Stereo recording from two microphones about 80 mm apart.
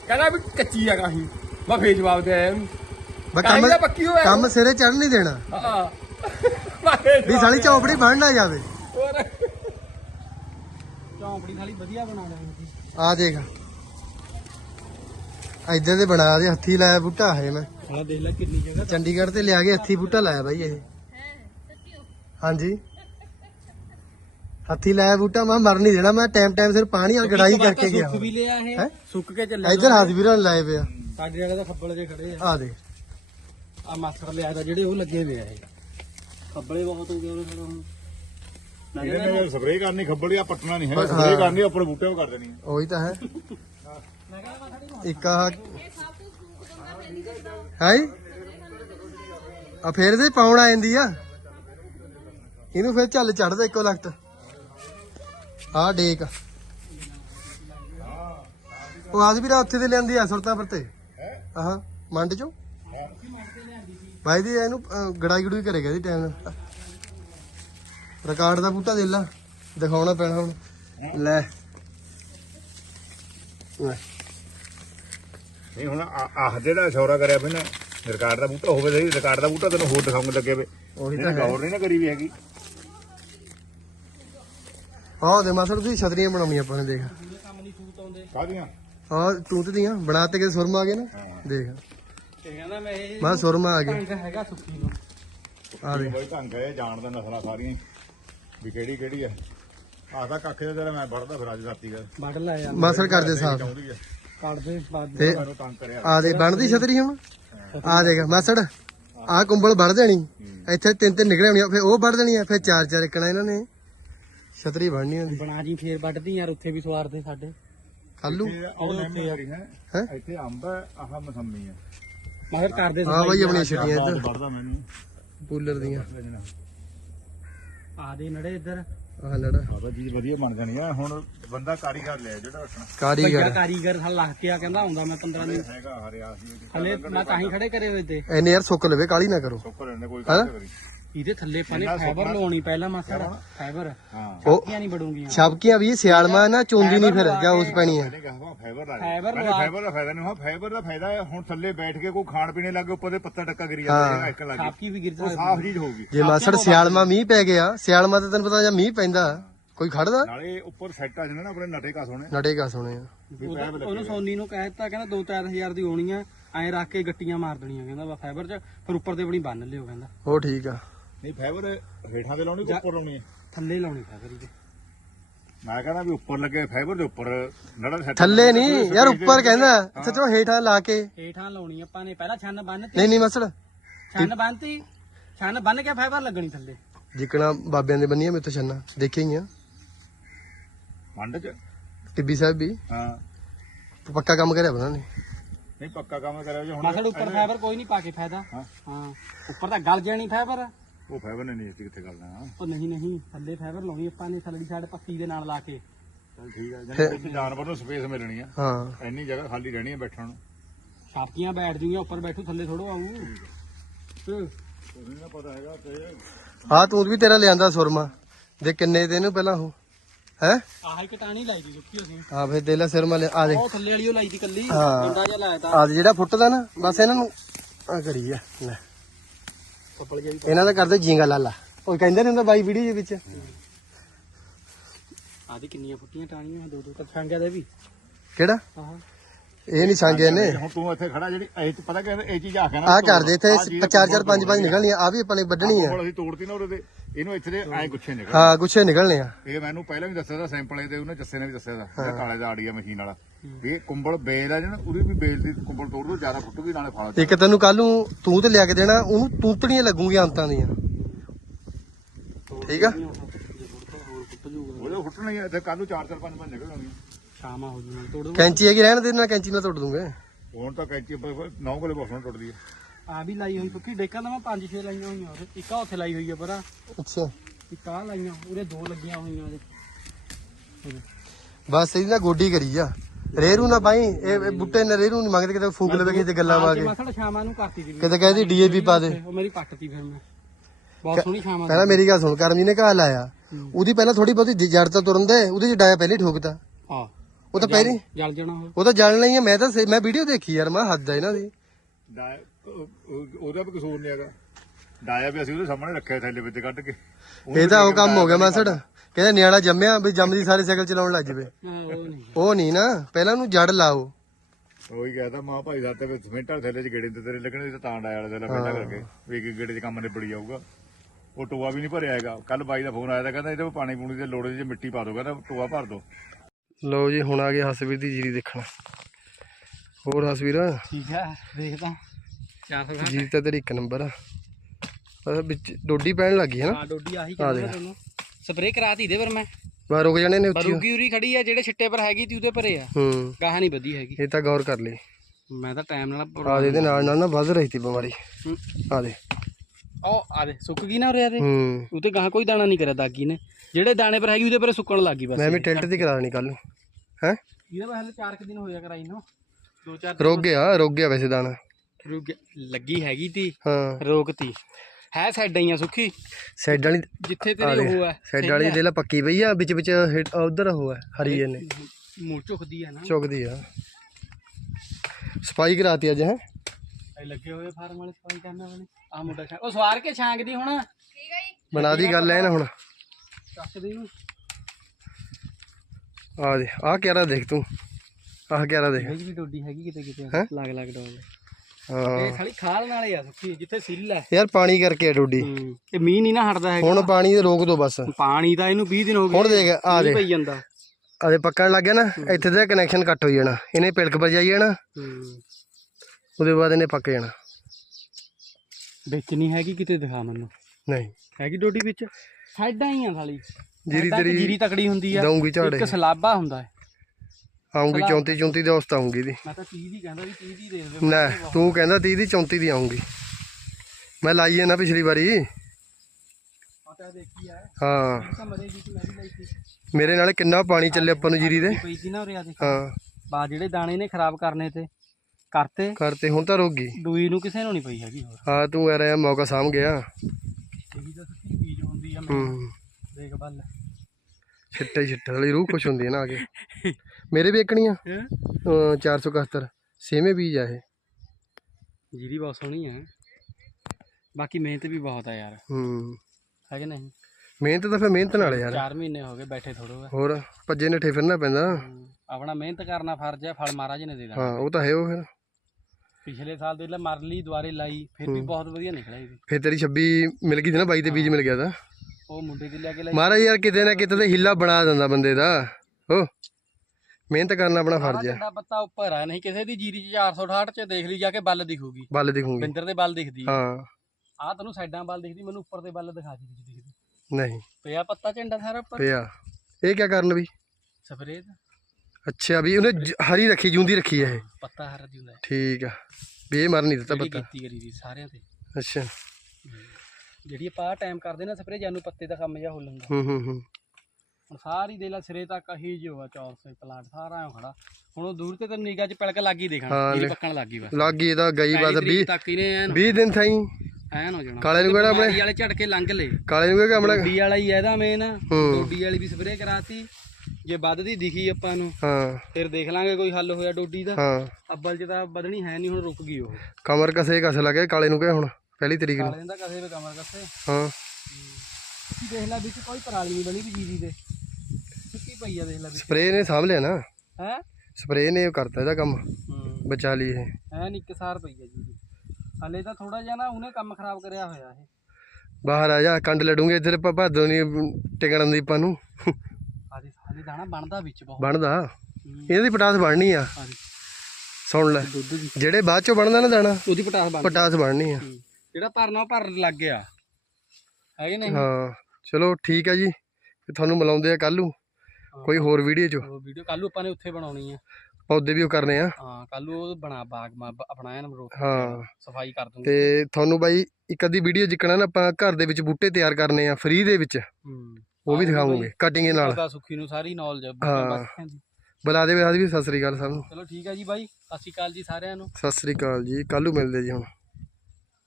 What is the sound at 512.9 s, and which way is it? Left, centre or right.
Speech, left.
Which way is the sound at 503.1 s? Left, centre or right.
Left.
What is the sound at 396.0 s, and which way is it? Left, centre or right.
Speech, centre.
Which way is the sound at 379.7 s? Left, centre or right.
Right.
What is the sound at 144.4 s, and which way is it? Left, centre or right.
Speech, centre.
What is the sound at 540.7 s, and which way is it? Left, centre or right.
Speech, centre.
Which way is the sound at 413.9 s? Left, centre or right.
Left.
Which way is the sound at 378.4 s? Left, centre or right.
Right.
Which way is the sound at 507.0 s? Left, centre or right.
Left.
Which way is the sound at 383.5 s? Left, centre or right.
Centre.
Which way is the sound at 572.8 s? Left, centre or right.
Left.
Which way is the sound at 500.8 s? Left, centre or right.
Centre.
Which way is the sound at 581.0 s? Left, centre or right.
Centre.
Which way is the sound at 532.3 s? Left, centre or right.
Centre.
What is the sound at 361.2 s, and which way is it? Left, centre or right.
Speech, left.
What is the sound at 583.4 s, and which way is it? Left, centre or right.
Speech, centre.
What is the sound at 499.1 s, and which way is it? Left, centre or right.
Speech, left.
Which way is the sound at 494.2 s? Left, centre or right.
Centre.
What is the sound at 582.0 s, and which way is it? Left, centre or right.
Speech, left.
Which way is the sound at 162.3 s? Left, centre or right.
Centre.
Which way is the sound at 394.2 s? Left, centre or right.
Left.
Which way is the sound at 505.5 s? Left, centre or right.
Centre.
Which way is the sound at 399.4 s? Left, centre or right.
Left.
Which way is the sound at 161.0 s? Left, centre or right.
Left.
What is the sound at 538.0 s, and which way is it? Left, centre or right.
Speech, left.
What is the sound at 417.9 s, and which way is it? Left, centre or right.
Speech, left.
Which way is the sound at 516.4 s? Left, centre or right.
Centre.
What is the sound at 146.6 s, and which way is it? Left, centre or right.
Speech, centre.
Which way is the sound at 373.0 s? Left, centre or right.
Left.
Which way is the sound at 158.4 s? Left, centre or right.
Centre.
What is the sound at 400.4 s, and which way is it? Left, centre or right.
Speech, left.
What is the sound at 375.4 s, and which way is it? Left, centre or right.
Speech, left.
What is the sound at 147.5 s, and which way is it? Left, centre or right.
Speech, centre.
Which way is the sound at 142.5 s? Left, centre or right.
Right.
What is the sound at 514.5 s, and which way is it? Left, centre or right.
Speech, centre.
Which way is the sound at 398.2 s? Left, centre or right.
Right.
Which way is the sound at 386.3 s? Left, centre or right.
Left.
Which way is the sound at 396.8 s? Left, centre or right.
Left.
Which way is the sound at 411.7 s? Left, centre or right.
Left.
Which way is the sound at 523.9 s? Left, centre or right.
Left.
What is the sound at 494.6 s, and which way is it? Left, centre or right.
Speech, centre.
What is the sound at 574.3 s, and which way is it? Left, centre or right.
Speech, centre.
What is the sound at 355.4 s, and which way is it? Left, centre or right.
Speech, left.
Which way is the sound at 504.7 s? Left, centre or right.
Centre.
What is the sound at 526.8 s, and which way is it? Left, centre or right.
Speech, left.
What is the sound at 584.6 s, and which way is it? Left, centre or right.
Speech, centre.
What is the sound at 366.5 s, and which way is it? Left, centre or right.
Speech, left.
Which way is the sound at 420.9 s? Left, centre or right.
Left.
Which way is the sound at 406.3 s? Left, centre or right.
Left.